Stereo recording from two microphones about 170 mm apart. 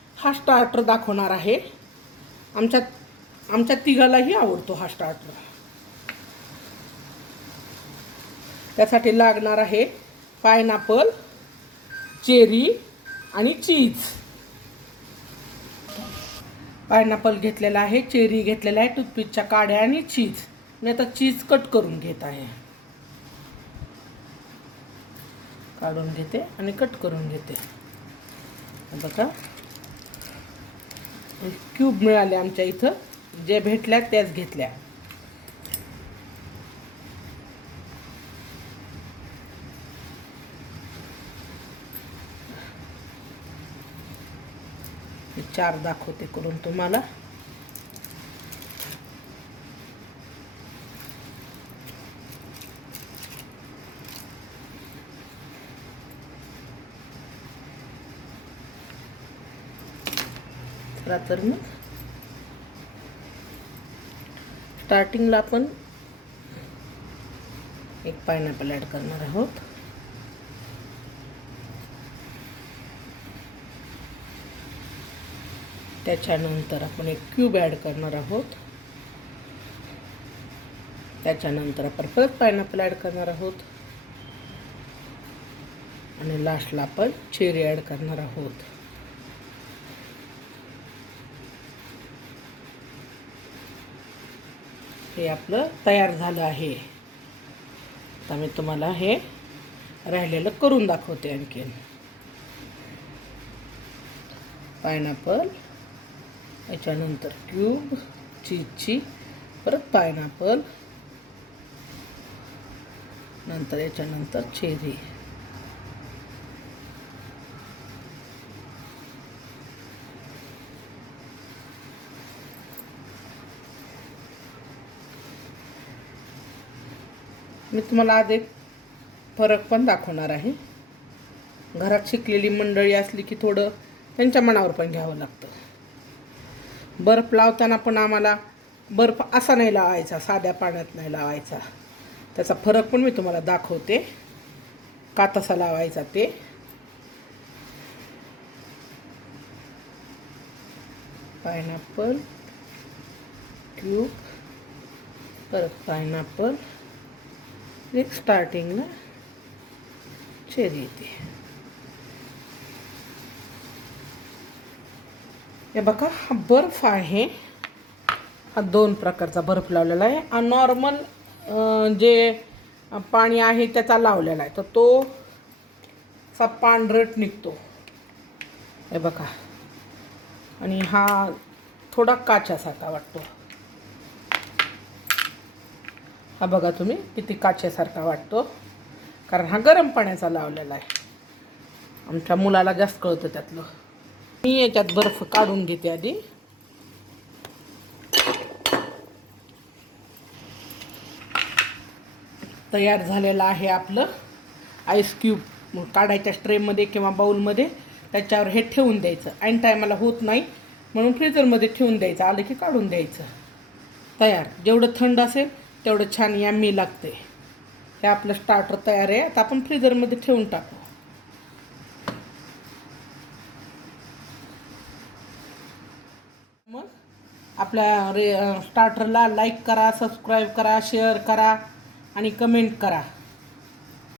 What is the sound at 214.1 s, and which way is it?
Speech, 55° left (ahead or behind).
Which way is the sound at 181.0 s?
30° left (ahead or behind).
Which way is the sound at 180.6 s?
40° left (ahead or behind).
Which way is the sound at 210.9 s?
55° left (ahead or behind).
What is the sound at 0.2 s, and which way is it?
A woman's voice, 40° left (ahead or behind).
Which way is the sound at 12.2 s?
25° left (ahead or behind).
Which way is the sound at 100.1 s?
50° left (ahead or behind).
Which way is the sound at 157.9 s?
65° left (ahead or behind).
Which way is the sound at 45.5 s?
65° left (ahead or behind).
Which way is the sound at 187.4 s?
25° left (ahead or behind).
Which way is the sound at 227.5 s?
35° left (ahead or behind).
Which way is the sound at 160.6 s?
65° left (ahead or behind).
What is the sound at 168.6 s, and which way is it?
A woman's voice, 25° left (ahead or behind).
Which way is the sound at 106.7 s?
65° left (ahead or behind).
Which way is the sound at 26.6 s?
70° left (ahead or behind).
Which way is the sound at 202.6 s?
55° left (ahead or behind).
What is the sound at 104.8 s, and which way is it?
Speech, 55° left (ahead or behind).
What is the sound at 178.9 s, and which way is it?
Speech, 30° left (ahead or behind).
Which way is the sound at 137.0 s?
70° left (ahead or behind).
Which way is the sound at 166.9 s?
45° left (ahead or behind).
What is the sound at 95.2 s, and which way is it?
Speech, 45° left (ahead or behind).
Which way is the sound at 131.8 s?
60° left (ahead or behind).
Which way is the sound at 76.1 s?
50° left (ahead or behind).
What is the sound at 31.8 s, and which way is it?
Speech, 60° left (ahead or behind).